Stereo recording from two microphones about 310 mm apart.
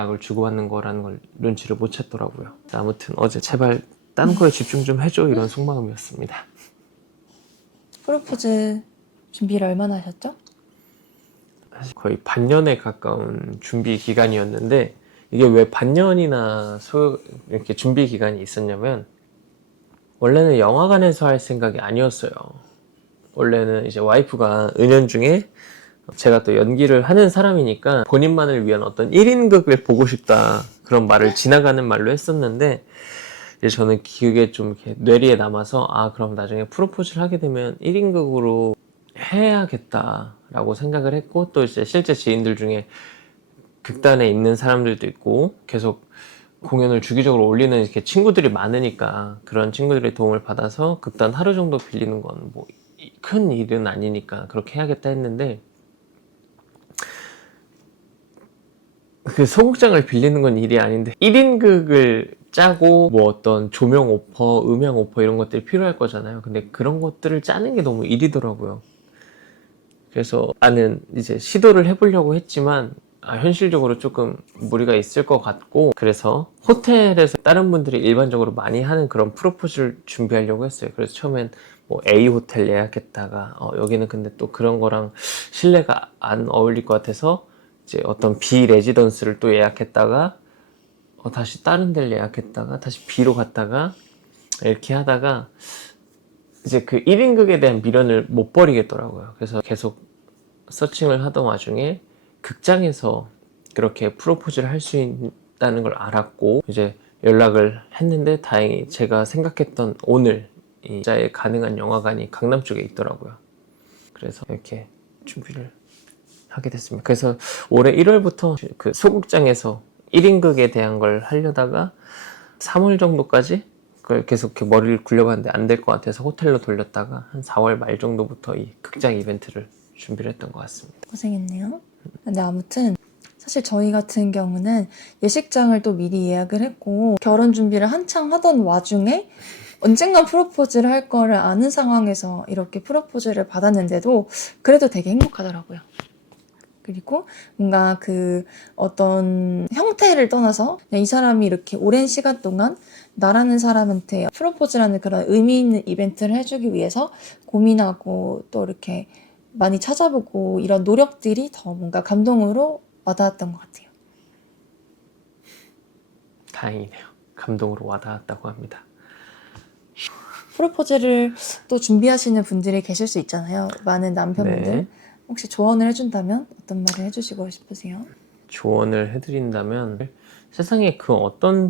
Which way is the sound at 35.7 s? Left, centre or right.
Right.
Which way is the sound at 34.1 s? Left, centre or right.
Right.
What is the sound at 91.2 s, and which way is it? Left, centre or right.
Speech, right.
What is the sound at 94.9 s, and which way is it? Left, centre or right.
Speech, right.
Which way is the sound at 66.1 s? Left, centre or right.
Right.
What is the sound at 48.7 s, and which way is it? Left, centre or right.
Speech, right.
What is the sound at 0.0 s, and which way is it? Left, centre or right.
Speech, right.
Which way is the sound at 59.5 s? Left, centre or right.
Right.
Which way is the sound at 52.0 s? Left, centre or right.
Right.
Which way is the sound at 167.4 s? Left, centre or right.
Right.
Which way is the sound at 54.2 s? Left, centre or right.
Right.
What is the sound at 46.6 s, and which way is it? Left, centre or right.
Speech, right.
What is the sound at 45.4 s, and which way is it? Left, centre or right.
Speech, right.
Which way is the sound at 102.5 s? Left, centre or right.
Right.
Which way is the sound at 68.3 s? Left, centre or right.
Right.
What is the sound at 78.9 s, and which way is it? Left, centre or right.
Speech, right.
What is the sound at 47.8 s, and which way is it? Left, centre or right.
Speech, right.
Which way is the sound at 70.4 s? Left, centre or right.
Right.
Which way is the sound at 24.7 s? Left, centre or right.
Right.